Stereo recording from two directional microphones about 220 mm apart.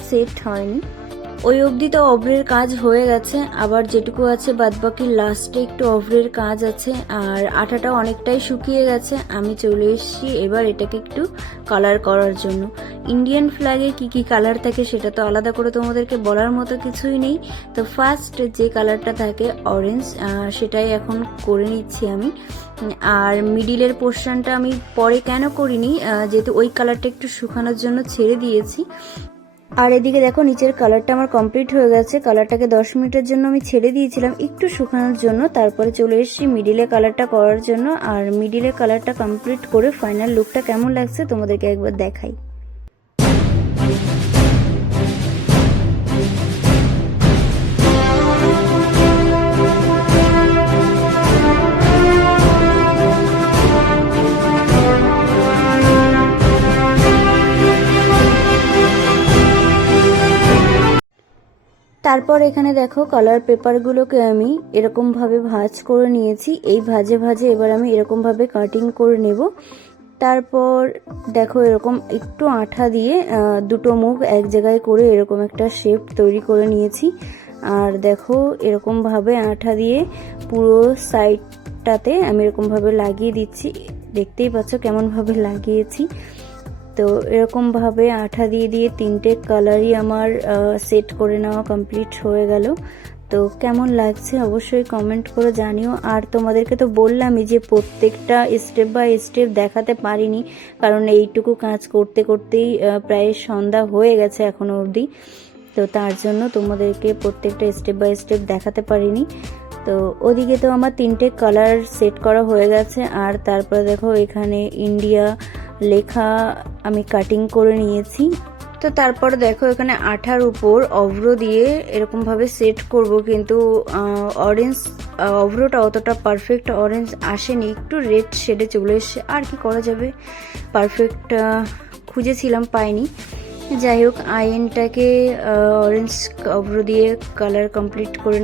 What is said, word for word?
Set হয়নি। ওই অবধি তো অভ্রের কাজ হয়ে গেছে, আবার যেটুকু আছে বাদবাকি লাস্টে একটু অভ্রের কাজ আছে। আর আটাটা অনেকটাই শুকিয়ে গেছে, আমি চলে এসেছি এবার এটাকে একটু কালার করার জন্য। ইন্ডিয়ান ফ্ল্যাগে কি কি কালার থাকে সেটা তো আলাদা করে তোমাদেরকে বলার মতো কিছুই নেই। তো ফার্স্ট যে কালারটা থাকে অরেঞ্জ, সেটাই এখন করে নিচ্ছি আমি। আর মিডিলের পোর্শনটা আমি পরে কেন করিনি, যেহেতু ওই কালারটা একটু শুকানোর জন্য ছেড়ে দিয়েছি। আর এদিকে দেখো নিচের কালারটা আমার কমপ্লিট হয়ে গেছে। কালারটাকে দশ মিনিটের জন্য আমি ছেড়ে দিয়েছিলাম একটু শুকানোর জন্য, তারপরে চলে এসেছি মিডিলে কালারটা করার জন্য। আর মিডিলে কালারটা কমপ্লিট করে ফাইনাল লুকটা কেমন লাগছে তোমাদেরকে একবার দেখাই। তারপর এখানে দেখো কালার পেপারগুলোকে আমি এরকম ভাবে ভাঁজ করে নিয়েছি। এই ভাজে ভাজে এবার আমি এরকম ভাবে কাটিং করে নেব। তারপর দেখো এরকম একটু আঠা দিয়ে দুটো মুখ এক জায়গায় করে এরকম একটা শেপ তৈরি করে নিয়েছি। আর দেখো এরকম ভাবে আঠা দিয়ে পুরো সাইডটাতে আমি এরকম ভাবে লাগিয়ে দিচ্ছি, দেখতেই পাচ্ছ কেমন ভাবে লাগিয়েছি। তো এরকম ভাবে আঠা দিয়ে দিয়ে তিনটে কালারই আমার সেট করে নেওয়া কমপ্লিট হয়ে গেল। তো কেমন লাগছে অবশ্যই কমেন্ট করে জানিও। আর তোমাদেরকে তো বললামই যে প্রত্যেকটা স্টেপ বাই স্টেপ দেখাতে পারিনি, কারণ এইটুকু কাজ করতে করতেই প্রায় সন্ধ্যা হয়ে গেছে এখনো অবধি। তো তার জন্য তোমাদেরকে প্রত্যেকটা স্টেপ বাই স্টেপ দেখাতে পারিনি। তো ওদিকে তো আমার তিনটে কালার সেট করা হয়ে গেছে। আর তারপরে দেখো এখানে ইন্ডিয়া লেখা আমি কাটিং করে নিয়েছি। তো তারপর দেখো এখানে আঠার উপর অভ্র দিয়ে এরকম ভাবে সেট করব, কিন্তু অরেঞ্জ অভ্রটা অতটা পারফেক্ট অরেঞ্জ আসেনি, একটু রেড শেডে চলে এসছে। আর কি করা যাবে, পারফেক্ট খুঁজেছিলাম পাইনি। যাই হোক আইনটাকে অরেঞ্জ অভ্র দিয়ে কালার কমপ্লিট করে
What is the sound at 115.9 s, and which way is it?
Speech, 10° right (ahead or behind).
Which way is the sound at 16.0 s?
Centre (ahead or behind).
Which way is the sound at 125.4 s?
10° right (ahead or behind).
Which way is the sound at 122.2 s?
10° right (ahead or behind).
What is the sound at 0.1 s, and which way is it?
A woman's voice, 10° right (ahead or behind).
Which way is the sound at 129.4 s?
Centre (ahead or behind).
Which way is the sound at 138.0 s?
Centre (ahead or behind).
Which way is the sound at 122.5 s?
Centre (ahead or behind).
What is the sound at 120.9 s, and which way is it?
Speech, 15° right (ahead or behind).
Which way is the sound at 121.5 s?
Centre (ahead or behind).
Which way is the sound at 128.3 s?
10° right (ahead or behind).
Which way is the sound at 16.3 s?
15° right (ahead or behind).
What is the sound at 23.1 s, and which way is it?
Speech, 20° right (ahead or behind).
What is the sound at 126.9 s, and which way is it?
Speech, centre (ahead or behind).